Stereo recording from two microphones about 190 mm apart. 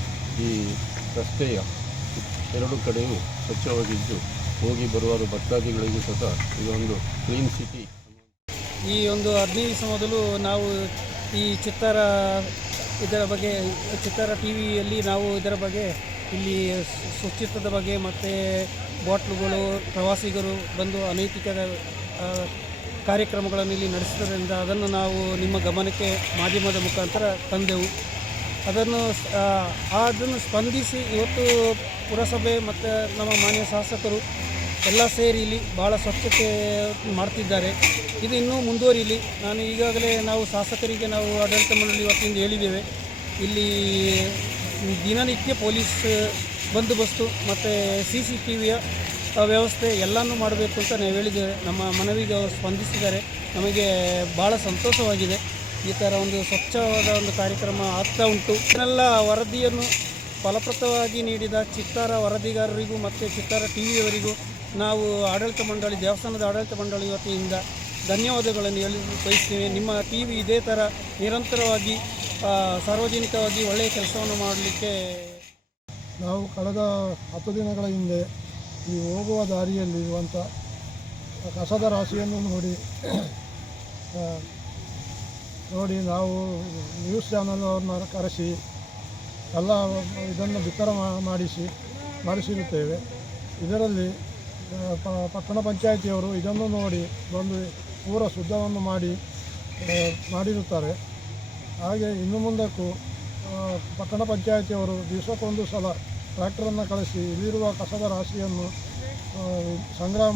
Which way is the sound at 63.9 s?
55° right (ahead or behind).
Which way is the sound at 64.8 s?
Centre (ahead or behind).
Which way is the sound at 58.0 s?
Centre (ahead or behind).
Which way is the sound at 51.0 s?
Centre (ahead or behind).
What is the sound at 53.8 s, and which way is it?
Speech, centre (ahead or behind).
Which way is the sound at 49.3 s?
5° right (ahead or behind).